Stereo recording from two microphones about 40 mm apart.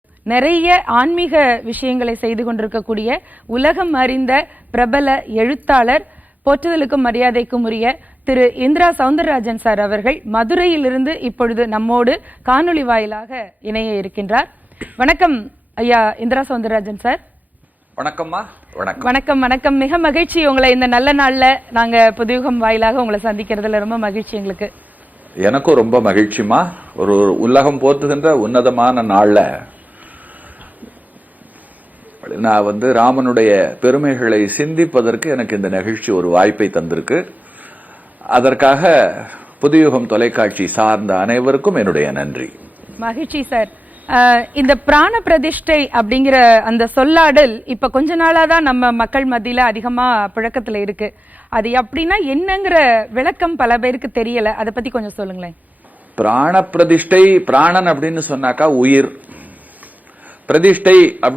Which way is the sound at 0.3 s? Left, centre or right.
Right.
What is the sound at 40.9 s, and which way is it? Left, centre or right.
A man's voice, right.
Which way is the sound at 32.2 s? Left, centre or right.
Right.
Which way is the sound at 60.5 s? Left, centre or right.
Right.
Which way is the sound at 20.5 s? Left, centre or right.
Right.